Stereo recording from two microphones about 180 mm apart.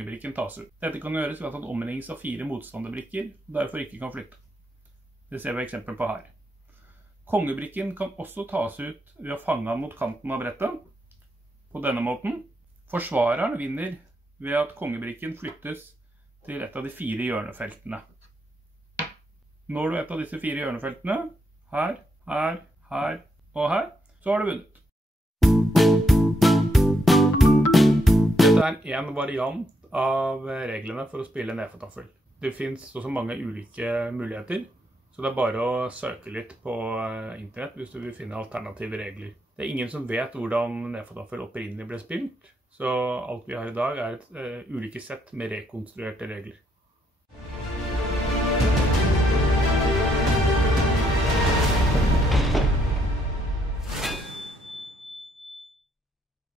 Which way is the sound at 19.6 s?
10° right (ahead or behind).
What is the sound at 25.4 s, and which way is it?
Music, centre (ahead or behind).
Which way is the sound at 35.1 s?
5° right (ahead or behind).